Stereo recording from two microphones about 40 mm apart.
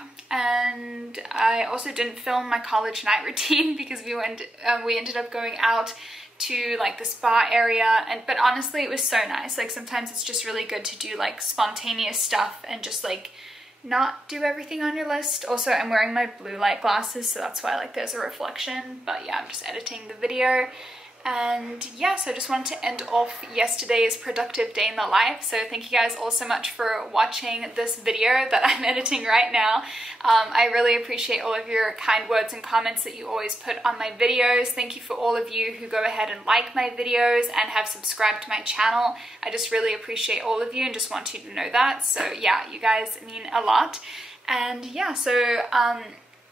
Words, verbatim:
And I also didn't film my college night routine because we went um, we ended up going out to like the spa area, and but honestly it was so nice. Like sometimes it's just really good to do like spontaneous stuff and just like not do everything on your list. Also, I'm wearing my blue light glasses, so that's why like there's a reflection. But yeah, I'm just editing the video. And yeah, so I just wanted to end off yesterday's productive day in the life. So thank you guys all so much for watching this video that I'm editing right now. Um, I really appreciate all of your kind words and comments that you always put on my videos. Thank you for all of you who go ahead and like my videos and have subscribed to my channel. I just really appreciate all of you and just want you to know that. So yeah, you guys mean a lot. And yeah, so um,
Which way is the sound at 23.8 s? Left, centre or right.
Right.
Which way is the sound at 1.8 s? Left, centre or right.
Centre.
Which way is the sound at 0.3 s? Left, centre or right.
Centre.